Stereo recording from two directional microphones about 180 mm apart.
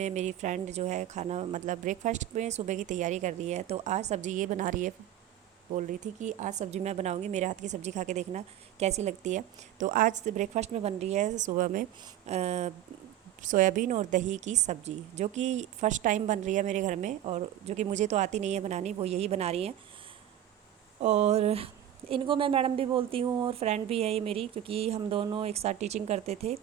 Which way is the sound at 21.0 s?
40° right (ahead or behind).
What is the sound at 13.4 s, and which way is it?
A woman's voice, 45° right (ahead or behind).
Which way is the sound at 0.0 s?
40° right (ahead or behind).